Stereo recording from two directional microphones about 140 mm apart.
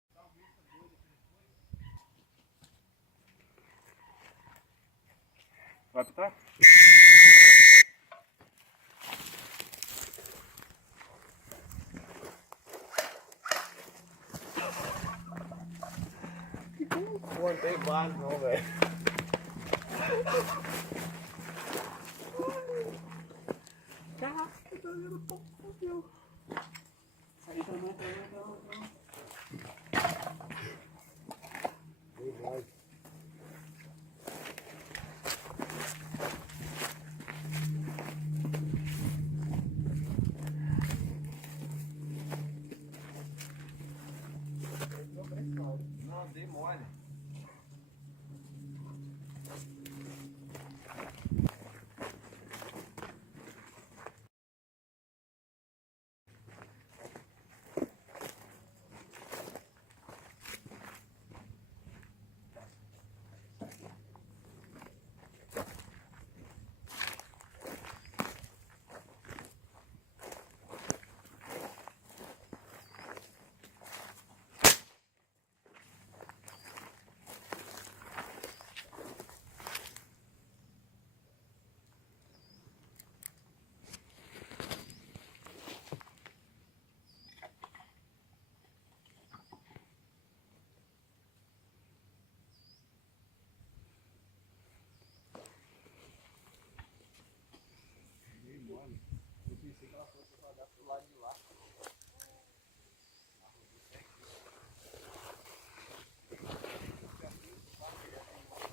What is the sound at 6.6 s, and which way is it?
Whistle, 15° left (ahead or behind).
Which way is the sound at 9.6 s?
50° right (ahead or behind).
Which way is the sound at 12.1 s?
Centre (ahead or behind).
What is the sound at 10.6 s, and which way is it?
Walk, 25° right (ahead or behind).